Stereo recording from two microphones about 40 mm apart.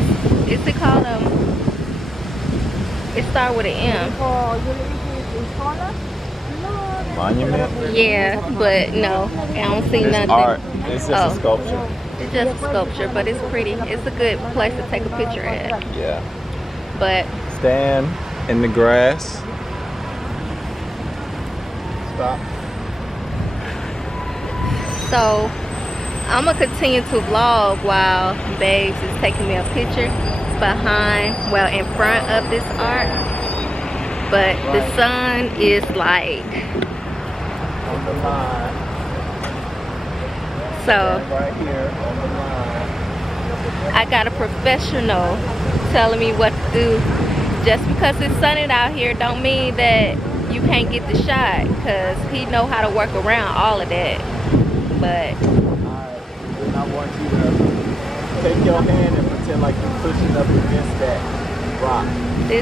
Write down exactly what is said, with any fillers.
It's to call them. It starts with an M. Monument? Yeah, but no, I don't see it's nothing. Art. It's just oh. a sculpture. It's just a sculpture, but it's pretty. It's a good place to take a picture at. Yeah. But stand in the grass. Stop. So I'm gonna continue to vlog while Babes is taking me a picture behind, well, in front of this art. But the sun is like, on the line. So right here on the line. I got a professional telling me what to do. Just because it's sunny out here don't mean that you can't get the shot, because he know how to work around all of that. But alright, then I want you to take your hand and pretend like you're pushing up against that rock. This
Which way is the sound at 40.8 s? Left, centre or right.
Centre.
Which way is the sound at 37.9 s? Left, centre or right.
Centre.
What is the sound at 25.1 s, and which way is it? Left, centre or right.
Speech, centre.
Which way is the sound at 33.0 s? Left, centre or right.
Left.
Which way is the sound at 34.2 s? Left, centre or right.
Centre.